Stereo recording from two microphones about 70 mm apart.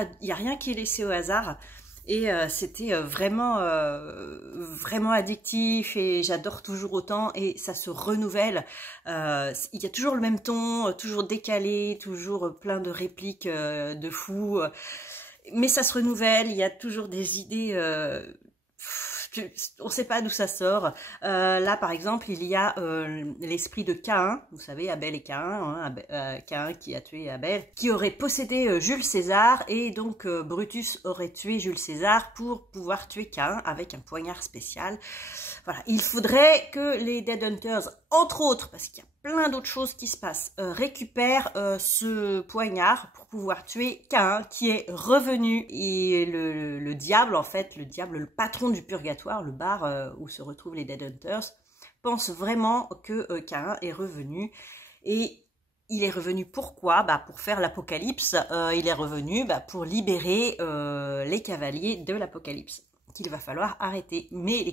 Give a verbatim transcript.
Il n'y a rien qui est laissé au hasard. Et euh, c'était euh, vraiment, euh, vraiment addictif et j'adore toujours autant et ça se renouvelle. Euh, il y a toujours le même ton, euh, toujours décalé, toujours plein de répliques euh, de fous. Euh, mais ça se renouvelle, il y a toujours des idées... Euh, on ne sait pas d'où ça sort. Euh, là, par exemple, il y a euh, l'esprit de Caïn, vous savez, Abel et Caïn, hein, Abel, euh, Caïn qui a tué Abel, qui aurait possédé euh, Jules César, et donc euh, Brutus aurait tué Jules César pour pouvoir tuer Caïn avec un poignard spécial. Voilà, il faudrait que les Dead Hunters, entre autres, parce qu'il y a plein d'autres choses qui se passent, euh, récupèrent euh, ce poignard pour pouvoir tuer Caïn qui est revenu. Et le, le, le diable, en fait, le diable, le patron du purgatoire, le bar euh, où se retrouvent les Dead Hunters, pense vraiment que euh, Caïn est revenu. Et il est revenu pourquoi? Bah, pour faire l'apocalypse. Euh, il est revenu bah, pour libérer euh, les cavaliers de l'apocalypse, qu'il va falloir arrêter. Mais les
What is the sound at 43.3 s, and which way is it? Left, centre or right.
Speech, left.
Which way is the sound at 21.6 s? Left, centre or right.
Left.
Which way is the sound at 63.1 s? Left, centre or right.
Left.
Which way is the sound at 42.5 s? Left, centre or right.
Left.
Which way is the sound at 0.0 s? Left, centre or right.
Left.